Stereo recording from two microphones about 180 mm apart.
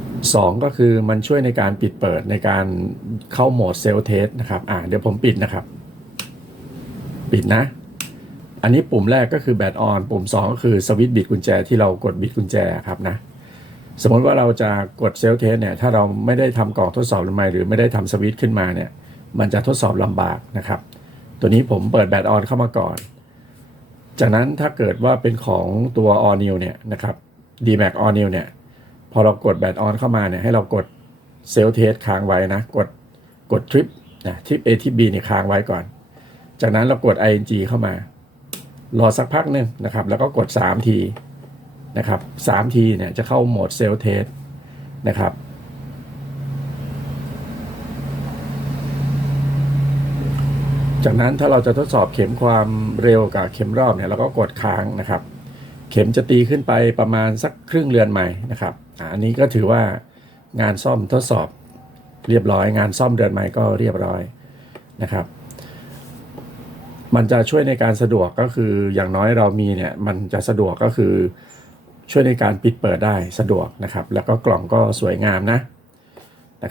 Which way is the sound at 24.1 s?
25° right (ahead or behind).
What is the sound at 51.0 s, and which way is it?
Speech, 25° right (ahead or behind).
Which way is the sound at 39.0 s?
30° right (ahead or behind).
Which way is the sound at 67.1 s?
25° right (ahead or behind).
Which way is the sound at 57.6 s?
25° right (ahead or behind).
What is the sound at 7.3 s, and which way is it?
Speech, 25° right (ahead or behind).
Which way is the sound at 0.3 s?
30° right (ahead or behind).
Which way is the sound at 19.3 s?
30° right (ahead or behind).